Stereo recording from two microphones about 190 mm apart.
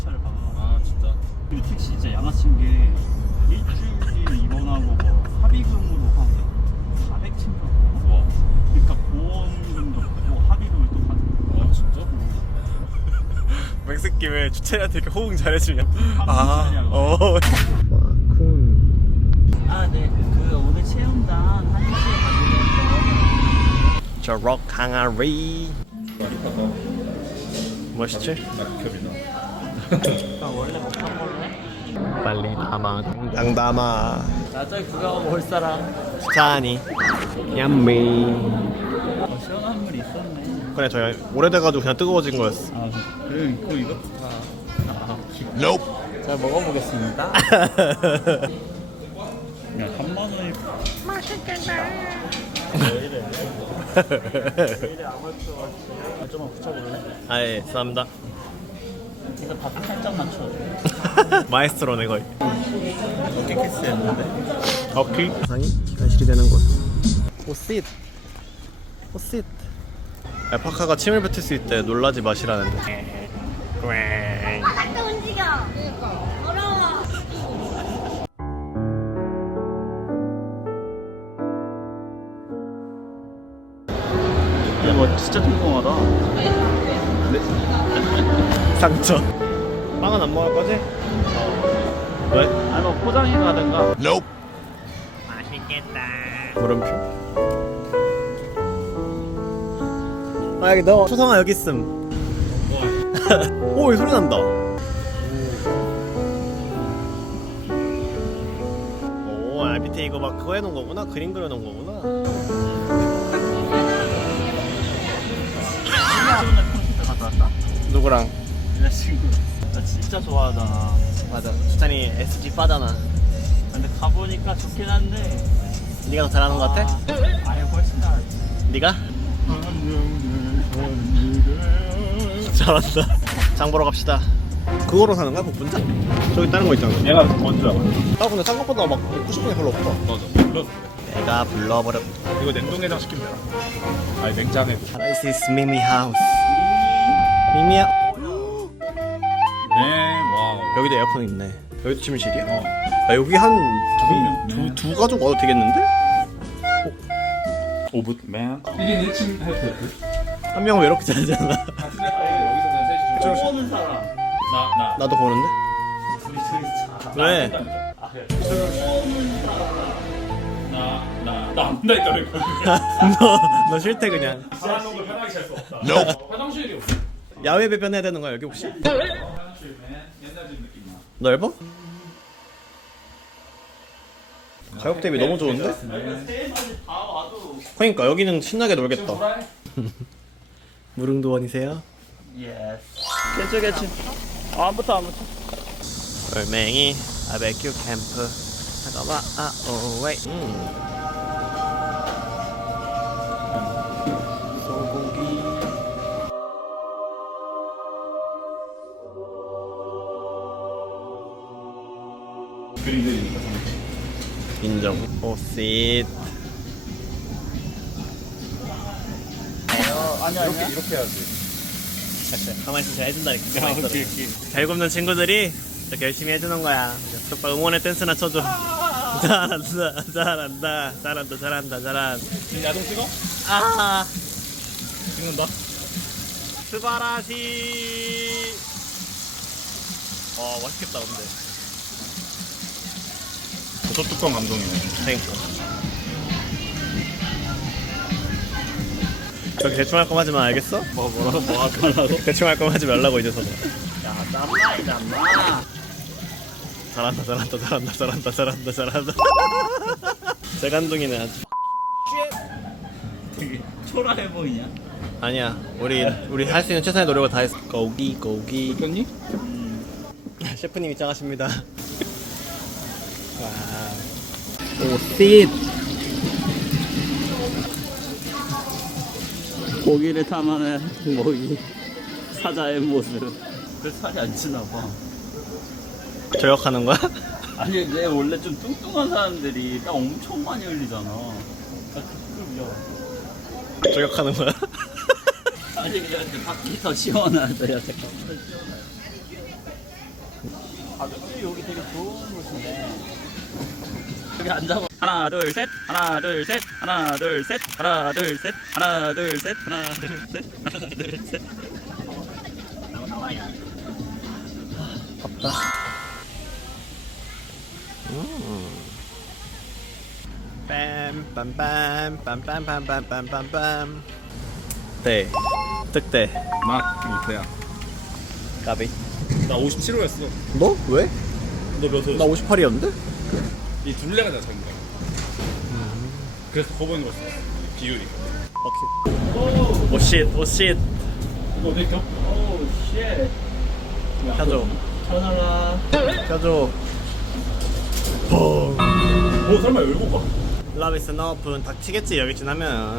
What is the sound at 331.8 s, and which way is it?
Speech, 45° right (ahead or behind).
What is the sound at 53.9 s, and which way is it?
Speech, 10° right (ahead or behind).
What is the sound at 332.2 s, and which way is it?
Speech, 30° right (ahead or behind).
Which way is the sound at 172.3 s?
5° right (ahead or behind).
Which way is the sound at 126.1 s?
15° right (ahead or behind).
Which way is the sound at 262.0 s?
10° right (ahead or behind).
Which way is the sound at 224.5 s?
Centre (ahead or behind).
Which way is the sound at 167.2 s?
5° right (ahead or behind).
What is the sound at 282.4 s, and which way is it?
Speech, 5° right (ahead or behind).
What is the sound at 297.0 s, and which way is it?
Speech, 40° left (ahead or behind).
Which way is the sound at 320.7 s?
20° right (ahead or behind).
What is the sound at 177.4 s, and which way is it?
A man's voice, 10° right (ahead or behind).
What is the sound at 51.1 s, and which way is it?
Vehicle, centre (ahead or behind).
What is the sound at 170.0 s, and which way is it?
Music, centre (ahead or behind).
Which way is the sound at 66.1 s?
15° left (ahead or behind).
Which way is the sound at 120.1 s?
20° left (ahead or behind).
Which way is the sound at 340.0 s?
5° left (ahead or behind).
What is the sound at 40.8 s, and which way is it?
A man's voice, 5° right (ahead or behind).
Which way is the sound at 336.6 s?
40° right (ahead or behind).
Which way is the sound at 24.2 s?
10° right (ahead or behind).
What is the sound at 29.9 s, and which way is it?
Speech, 60° right (ahead or behind).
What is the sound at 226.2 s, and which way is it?
Speech, 15° left (ahead or behind).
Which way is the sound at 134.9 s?
20° left (ahead or behind).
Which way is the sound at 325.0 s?
Centre (ahead or behind).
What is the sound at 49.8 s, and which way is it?
A man's voice, 60° left (ahead or behind).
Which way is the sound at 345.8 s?
Centre (ahead or behind).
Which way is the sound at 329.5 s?
50° right (ahead or behind).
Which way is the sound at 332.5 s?
15° right (ahead or behind).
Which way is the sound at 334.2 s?
45° right (ahead or behind).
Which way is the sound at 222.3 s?
20° left (ahead or behind).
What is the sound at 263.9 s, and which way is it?
Speech, 60° left (ahead or behind).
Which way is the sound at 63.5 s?
70° left (ahead or behind).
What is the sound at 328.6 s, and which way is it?
Speech, 5° right (ahead or behind).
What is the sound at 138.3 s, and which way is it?
Speech, 15° left (ahead or behind).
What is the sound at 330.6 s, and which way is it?
Speech, 25° right (ahead or behind).